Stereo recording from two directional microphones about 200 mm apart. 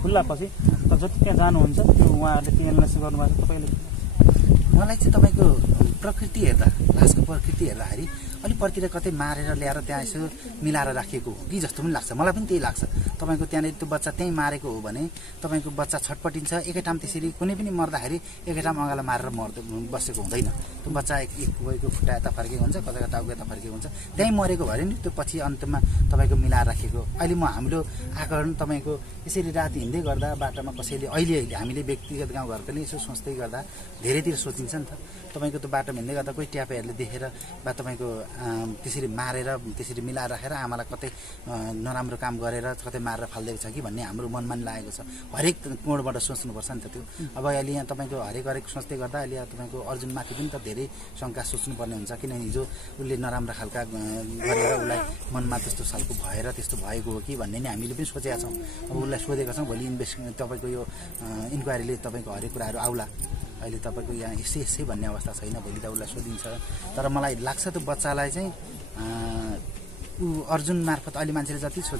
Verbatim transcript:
खुल्लापछि त जति त्यहाँ जानुहुन्छ त्यो उहाँहरूले त्यहाँ एनालाइसिस गर्नुभएको छ तपाईँले? मलाई चाहिँ तपाईँको प्रकृति हेर्दा लासको प्रकृति हेर्दाखेरि अलिकतिर कतै मारेर ल्याएर त्यहाँ यसो मिलाएर राखेको हो कि जस्तो पनि लाग्छ, मलाई पनि त्यही लाग्छ। तपाईँको त्यहाँनिर त्यो बच्चा त्यहीँ मारेको हो भने तपाईँको बच्चा छटपटिन्छ, एकै ठाउँ त्यसरी कुनै पनि मर्दाखेरि एकै ठाउँ अगाडि मारेर मर्दै बसेको हुँदैन। त्यो बच्चा एक गएको खुट्टा यता फर्केको हुन्छ, कता टाउको यता फर्केको हुन्छ, त्यहीँ मरेको भएर नि त्यो पछि अन्त्यमा तपाईँको मिलाएर राखेको। अहिले म हाम्रो आकलन तपाईँको यसरी रात हिँड्दै गर्दा बाटोमा कसैले अहिले हामीले व्यक्तिगत गाउँघरकोले यसो सोच्दै गर्दा धेरैतिर सोचिन्छ नि त। तपाईँको त्यो बाटोमा हिँड्दै गर्दा कोही ट्यापेहरूले देखेर वा तपाईँको त्यसरी मारेर त्यसरी मिलाएर राखेर आमालाई कतै नराम्रो काम गरेर कतै मारेर फालिदिएको छ कि भन्ने हाम्रो मनमा नि लागेको छ। हरेक कोणबाट सोच्नुपर्छ नि त त्यो। अब अहिले यहाँ तपाईँको हरेक हरेक सोच्दै गर्दा अहिले तपाईँको अर्जुनमाथि पनि त धेरै शङ्का सोच्नुपर्ने हुन्छ, किनभने हिजो उसले नराम्रो खालका गरेर उसलाई मनमा त्यस्तो खालको भएर त्यस्तो भएको हो कि भन्ने नि हामीले पनि सोचेका छौँ। अब उसलाई सोधेका छौँ, भोलि इन्भेस्ट तपाईँको यो इन्क्वायरीले तपाईँको हरेक कुराहरू आउला। अहिले तपाईँको यहाँ यसै यसै भन्ने अवस्था छैन, भोलि त उसलाई सोधिन्छ। तर मलाई लाग्छ त्यो बच्चालाई चाहिँ ऊ अर्जुन मार्फत अहिले मान्छेले जति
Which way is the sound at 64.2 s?
Centre (ahead or behind).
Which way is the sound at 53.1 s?
Centre (ahead or behind).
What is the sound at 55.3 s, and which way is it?
Speech, 5° right (ahead or behind).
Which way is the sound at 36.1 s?
5° right (ahead or behind).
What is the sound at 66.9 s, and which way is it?
Speech, 5° right (ahead or behind).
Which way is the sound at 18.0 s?
Centre (ahead or behind).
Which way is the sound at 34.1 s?
5° right (ahead or behind).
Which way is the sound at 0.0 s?
20° left (ahead or behind).